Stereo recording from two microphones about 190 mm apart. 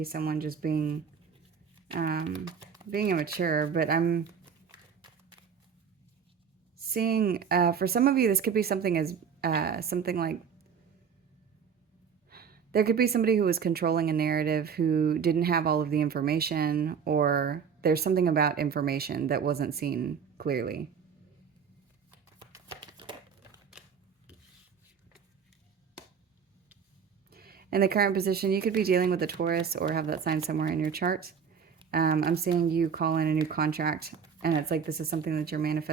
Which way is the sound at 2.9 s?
50° right (ahead or behind).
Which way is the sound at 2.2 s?
20° right (ahead or behind).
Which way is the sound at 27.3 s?
55° right (ahead or behind).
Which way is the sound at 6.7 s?
55° right (ahead or behind).